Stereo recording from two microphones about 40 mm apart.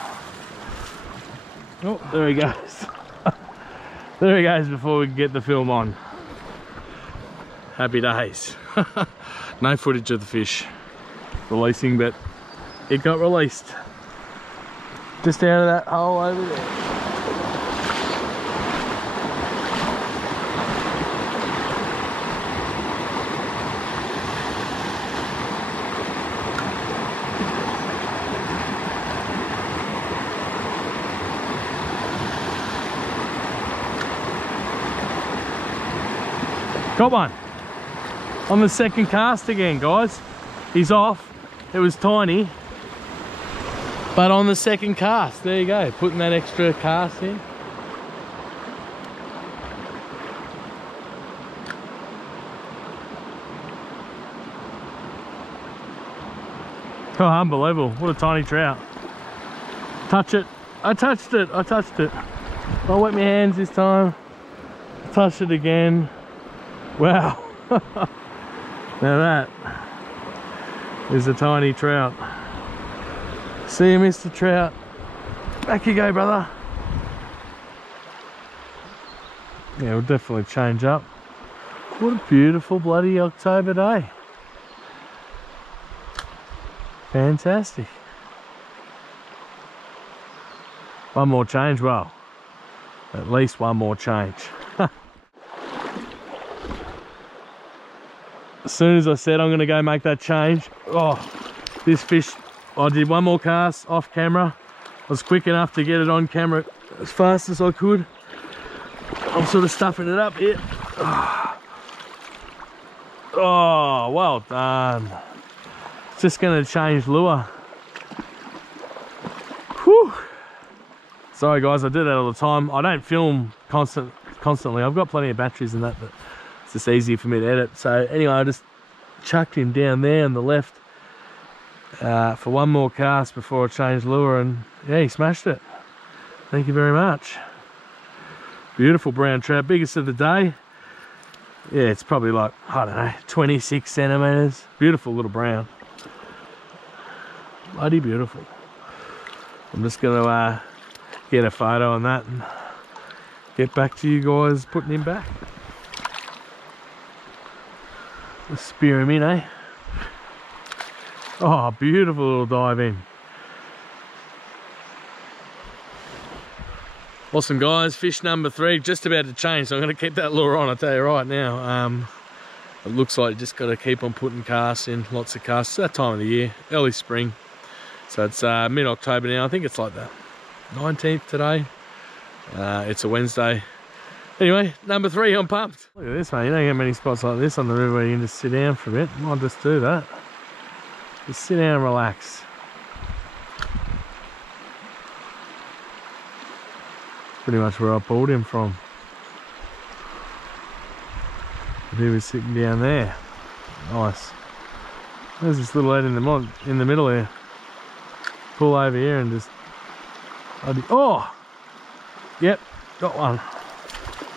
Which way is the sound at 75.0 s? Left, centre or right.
Left.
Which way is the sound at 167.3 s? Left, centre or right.
Left.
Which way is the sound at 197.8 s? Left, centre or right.
Centre.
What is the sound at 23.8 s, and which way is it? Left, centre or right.
Waves, left.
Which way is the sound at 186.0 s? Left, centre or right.
Centre.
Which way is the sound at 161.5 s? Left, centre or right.
Centre.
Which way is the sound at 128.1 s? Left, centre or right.
Centre.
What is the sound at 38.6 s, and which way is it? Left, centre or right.
Speech, centre.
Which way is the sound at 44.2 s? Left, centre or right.
Centre.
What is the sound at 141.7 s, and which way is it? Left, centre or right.
Speech, centre.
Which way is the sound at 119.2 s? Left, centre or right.
Centre.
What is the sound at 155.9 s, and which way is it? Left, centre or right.
Boat, left.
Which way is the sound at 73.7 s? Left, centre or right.
Centre.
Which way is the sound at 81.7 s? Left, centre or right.
Left.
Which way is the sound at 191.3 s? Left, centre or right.
Centre.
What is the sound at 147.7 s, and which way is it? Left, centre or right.
Speech, centre.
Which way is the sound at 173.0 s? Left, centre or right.
Left.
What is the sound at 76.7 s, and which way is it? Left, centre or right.
Wind, left.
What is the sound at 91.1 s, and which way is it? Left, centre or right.
Speech, centre.